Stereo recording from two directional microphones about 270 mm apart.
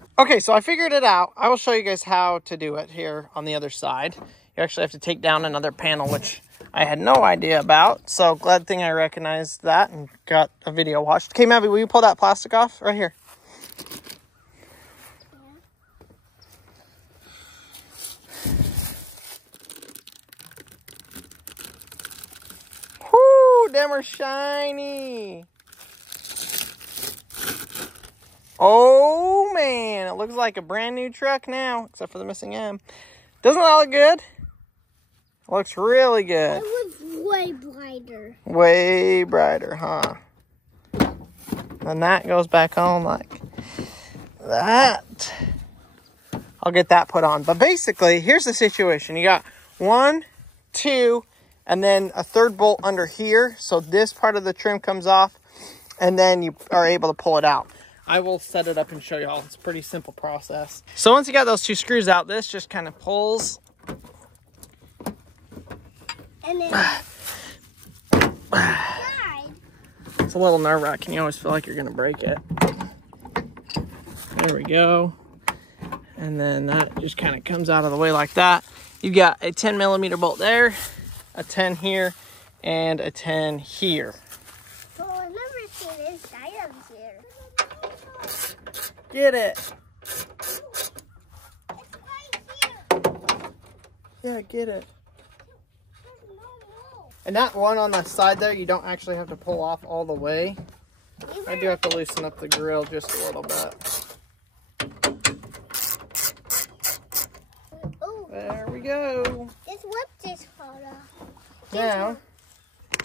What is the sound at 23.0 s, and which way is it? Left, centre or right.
Speech, centre.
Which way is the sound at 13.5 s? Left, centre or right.
Centre.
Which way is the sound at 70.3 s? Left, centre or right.
Centre.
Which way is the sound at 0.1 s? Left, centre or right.
Centre.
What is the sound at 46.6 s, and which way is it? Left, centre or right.
Speech, centre.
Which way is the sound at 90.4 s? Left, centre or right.
Right.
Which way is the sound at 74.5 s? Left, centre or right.
Right.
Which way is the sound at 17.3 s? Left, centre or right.
Centre.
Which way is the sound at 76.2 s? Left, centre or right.
Centre.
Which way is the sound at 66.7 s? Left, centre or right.
Centre.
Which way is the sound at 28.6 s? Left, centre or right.
Centre.